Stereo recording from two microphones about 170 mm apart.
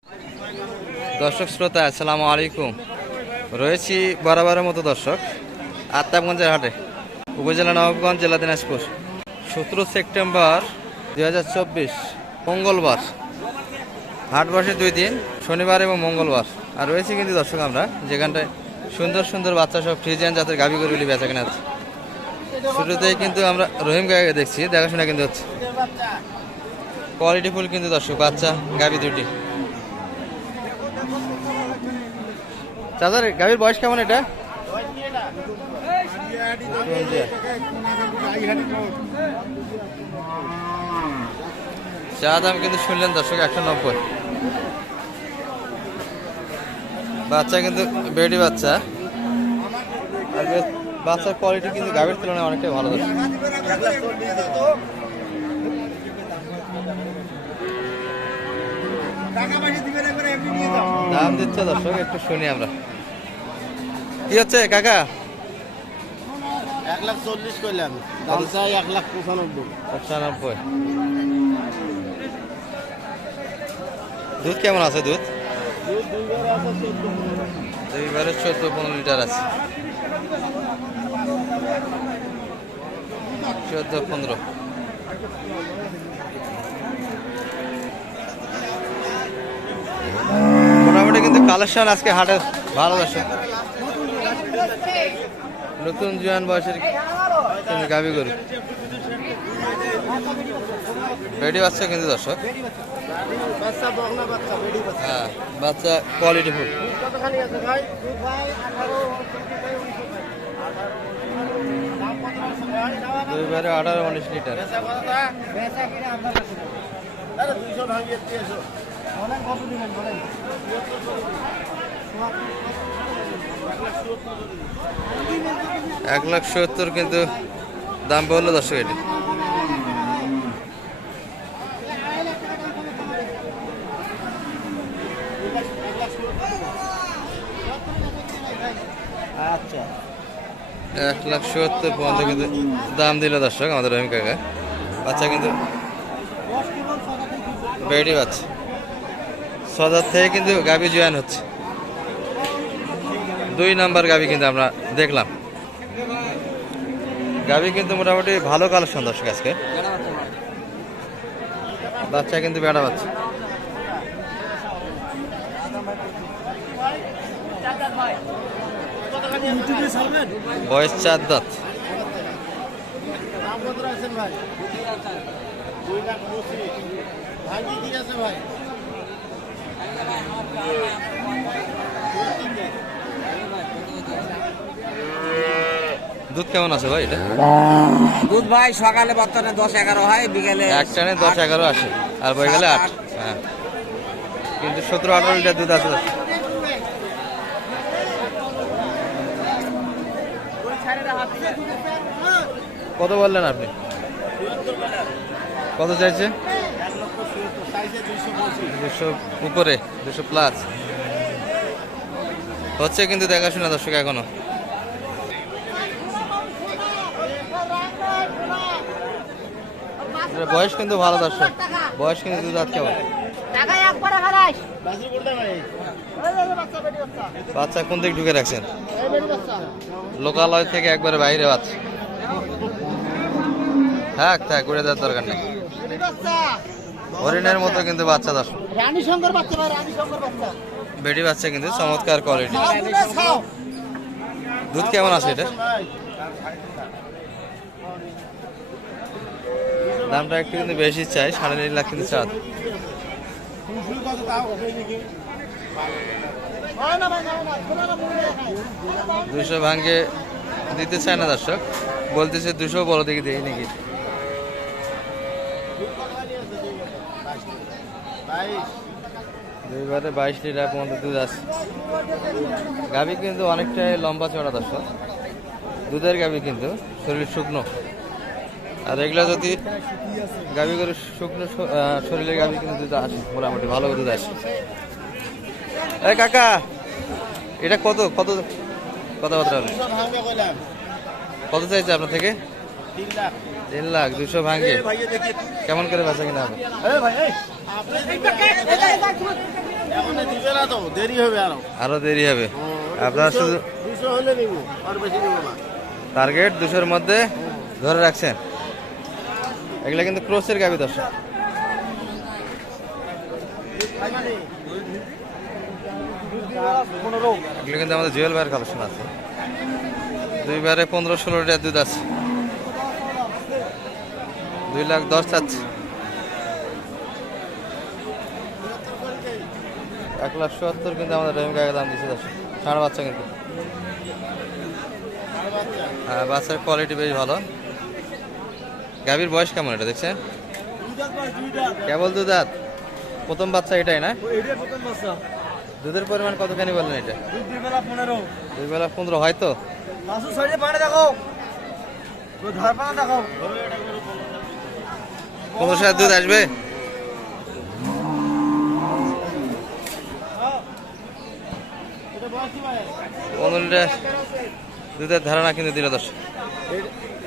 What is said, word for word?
দর্শক শ্রোতা আসসালামু আলাইকুম। রয়েছি বরাবরের মতো দর্শক আত্মাবগঞ্জের হাটে, উপজেলা নবাবগঞ্জ, জেলা দিনাজপুর। সতেরো সেপ্টেম্বর দুই হাজার চব্বিশ মঙ্গলবার। হাট বসে দুই দিন, শনিবার এবং মঙ্গলবার। আর রয়েছি কিন্তু দর্শক আমরা যেখানটায় সুন্দর সুন্দর বাচ্চা সব ফ্রিজিয়ান জাতের গাভী গরুগুলি বেচা কেনা আছে। শুরুতেই কিন্তু আমরা রহিম গাইকে দেখছি, দেখাশোনা কিন্তু হচ্ছে। কোয়ালিটিফুল কিন্তু দর্শক বাচ্চা গাভী দুটি। চাচার গাভীর বয়স কেমন এটা? চা দাম কিন্তু শুনলেন দর্শক একশো নব্বই। বাচ্চা কিন্তু বেডি বাচ্চা, আর বাচ্চার কোয়ালিটি কিন্তু গাভীর তুলনায় অনেকটাই ভালো। দর্শক দাম দিচ্ছে দর্শক, একটু শুনি আমরা। কি হচ্ছে কাকা? এক লাখ চল্লিশ করলাম, দাম চাই এক লাখ পঁচানব্বই। পঁচানব্বই। দুধ কেমন আছে? দুধ দুইবারে চোদ্দ পনেরো লিটার আছে। চোদ্দ পনেরো। মোটামুটি কিন্তু কালেকশন আজকে হাটে ভালো দর্শক। নতুন জোয়ান বয়সের গাভী গরু বেডি বাচ্চা কিন্তু দর্শক। হ্যাঁ, বাচ্চা কোয়ালিটি ফুল। দুইবারে আঠারো উনিশ লিটার। এক লাখ সত্তর কিন্তু দাম বললো দর্শক। এটি আচ্ছা এক লাখ সত্তর পর্যন্ত কিন্তু দাম দিল দর্শক আমাদের রহিম কাকা। বাচ্চা কিন্তু বেডি বাচ্চা, সদার থেকে কিন্তু গাভী জয়েন হচ্ছে। দুই নাম্বার গাভী কিন্তু আমরা দেখলাম। গাভী কিন্তু মোটামুটি ভালো কালেকশন দর্শক আজকে। বাচ্চা কিন্তু বেড়া বাচ্চা। বয়স চার দাঁত। দুধ কেমন আছে ভাই এটা? দুধ ভাই সকালে বর্তমানে দশ এগারো হয়, বিকেলে এক টানে দশ এগারো আসে, আর বই গেলে আট। হ্যাঁ, কিন্তু সতেরো আঠারো লিটার দুধ আছে। কত বললেন আপনি? কত চাইছে? দুশো উপরে, দুশো প্লাস হচ্ছে, কিন্তু দেখাশোনা দর্শক এখনো। বয়স কিন্তু ভালো দর্শক, বয়স কিন্তু দুধ দাঁত কেমন? বাচ্চা কোন দিক ঢুকে রাখছেন? লোকালয় থেকে একবারে বাইরে বাচ্চা। থাক থাক, ঘুরে দেওয়ার দরকার নেই। হরিণের মতো কিন্তু বাচ্চা দর্শক, বেটি বাচ্চা কিন্তু চমৎকার কোয়ালিটি। দুধ কেমন আছে এটা? দামটা একটু কিন্তু বেশি চাই, সাড়ে তিন লাখ কিন্তু চাঁদ। দুশো ভাঙ্গে দিতে চায় না দর্শক, বলতেছে দুশো বড় দিকে দেখি নাকি। দুইবারে বাইশ লিটার পর্যন্ত দুধ আছে। গাভী কিন্তু অনেকটাই লম্বা চড়া দর্শক, দুধের গাভী কিন্তু শরীর শুকনো। আর এগুলো যদি গাভী করে শুকনো শরীরের গাভী কিন্তু দুধ আসে, মোটামুটি ভালো দুধ আসে। এই কাকা, এটা কত কত কথাবার্তা হবে? কত চাইছে আপনার থেকে? তিন লাখ দুশো ভাঙ্গে কেমন করে বেচা কিনা হবে? আরো দেরি হবে আপনার, শুধু টার্গেট দুশোর মধ্যে ধরে রাখছেন। এগুলা কিন্তু ক্রসের গাভী দর্শক। এগুলো কিন্তু আমাদের জুয়েল ভাইয়ের কালেকশন আছে। দুইবারে পনেরো ষোলো লিটার দুধ আছে। দুই লাখ দশ চাচ্ছে, এক লাখ সত্তর কিন্তু আমাদের রহিম গায়ে দাম দিচ্ছে দর্শক। ষাঁড় বাচ্চা কিন্তু, হ্যাঁ বাচ্চার কোয়ালিটি বেশ ভালো। গাভীর বয়স কেমন এটা দেখছেন? কেবল দুধ দাঁত, প্রথম বাচ্চা এটাই না? দুধের পরিমাণ কতখানি বললেন এটা? দুই বেলা পনেরো হয়তো। পনেরো সাত দুধ আসবে। পনেরো লিটার দুধের ধারণা কিন্তু দিল দর্শক।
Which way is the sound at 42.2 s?
Centre (ahead or behind).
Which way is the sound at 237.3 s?
5° left (ahead or behind).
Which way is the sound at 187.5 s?
10° right (ahead or behind).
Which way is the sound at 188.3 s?
75° left (ahead or behind).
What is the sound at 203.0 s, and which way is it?
Speech, 5° left (ahead or behind).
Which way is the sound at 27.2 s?
Centre (ahead or behind).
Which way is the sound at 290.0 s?
45° left (ahead or behind).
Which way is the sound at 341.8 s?
5° left (ahead or behind).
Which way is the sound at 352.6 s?
10° right (ahead or behind).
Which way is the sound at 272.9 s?
10° left (ahead or behind).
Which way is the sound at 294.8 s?
20° left (ahead or behind).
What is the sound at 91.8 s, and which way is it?
Speech, 5° left (ahead or behind).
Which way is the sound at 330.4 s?
5° left (ahead or behind).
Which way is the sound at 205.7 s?
5° right (ahead or behind).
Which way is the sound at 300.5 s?
Centre (ahead or behind).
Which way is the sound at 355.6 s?
Centre (ahead or behind).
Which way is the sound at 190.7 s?
5° left (ahead or behind).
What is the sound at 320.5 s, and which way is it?
A man's voice, 5° left (ahead or behind).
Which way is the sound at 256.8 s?
15° left (ahead or behind).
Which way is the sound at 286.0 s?
10° left (ahead or behind).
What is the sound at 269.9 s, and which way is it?
Speech, 5° left (ahead or behind).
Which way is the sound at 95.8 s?
Centre (ahead or behind).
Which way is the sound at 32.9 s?
5° left (ahead or behind).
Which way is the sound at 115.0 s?
Centre (ahead or behind).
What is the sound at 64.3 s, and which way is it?
Speech, 10° left (ahead or behind).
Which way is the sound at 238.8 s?
35° right (ahead or behind).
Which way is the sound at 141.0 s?
Centre (ahead or behind).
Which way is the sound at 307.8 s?
20° left (ahead or behind).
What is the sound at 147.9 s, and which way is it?
A man's voice, centre (ahead or behind).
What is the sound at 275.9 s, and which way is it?
Speech, 10° left (ahead or behind).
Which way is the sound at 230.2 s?
5° left (ahead or behind).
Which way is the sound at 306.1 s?
10° left (ahead or behind).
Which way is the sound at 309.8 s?
Centre (ahead or behind).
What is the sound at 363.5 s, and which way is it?
A man's voice, 5° left (ahead or behind).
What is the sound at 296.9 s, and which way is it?
Speech, 15° right (ahead or behind).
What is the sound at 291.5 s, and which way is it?
Speech, 5° left (ahead or behind).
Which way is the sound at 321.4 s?
5° left (ahead or behind).